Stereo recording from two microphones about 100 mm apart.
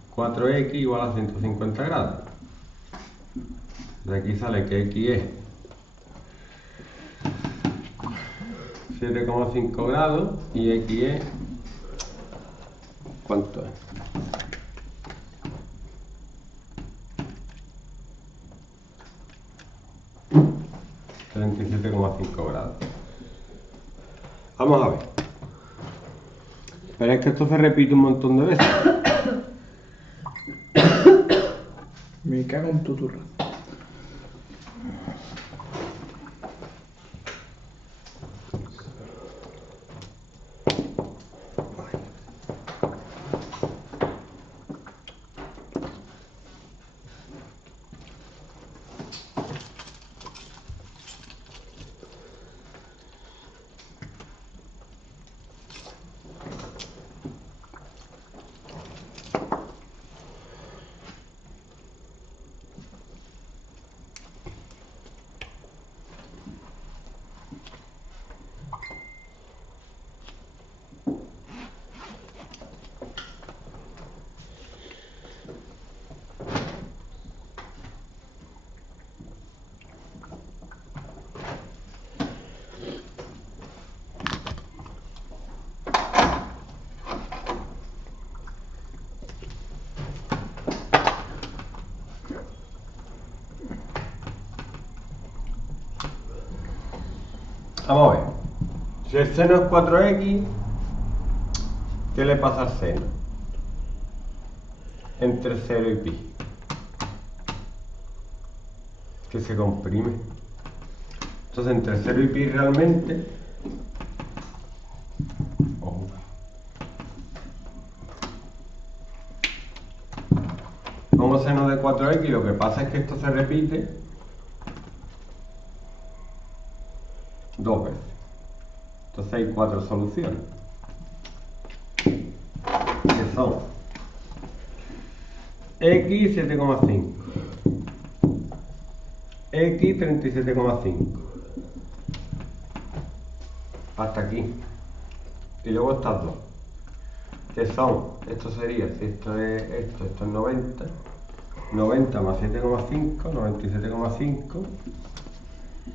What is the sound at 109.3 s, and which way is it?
A man's voice, 5° left (ahead or behind).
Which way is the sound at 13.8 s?
35° right (ahead or behind).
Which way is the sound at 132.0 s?
Centre (ahead or behind).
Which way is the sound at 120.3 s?
10° right (ahead or behind).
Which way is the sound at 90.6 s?
20° left (ahead or behind).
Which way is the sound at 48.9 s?
5° left (ahead or behind).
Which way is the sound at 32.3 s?
30° left (ahead or behind).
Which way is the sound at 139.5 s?
Centre (ahead or behind).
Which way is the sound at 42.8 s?
15° left (ahead or behind).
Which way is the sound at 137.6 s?
25° left (ahead or behind).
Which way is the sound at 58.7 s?
5° left (ahead or behind).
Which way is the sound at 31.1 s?
10° left (ahead or behind).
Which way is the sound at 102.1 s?
Centre (ahead or behind).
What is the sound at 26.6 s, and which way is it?
Speech, 20° left (ahead or behind).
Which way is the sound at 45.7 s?
30° left (ahead or behind).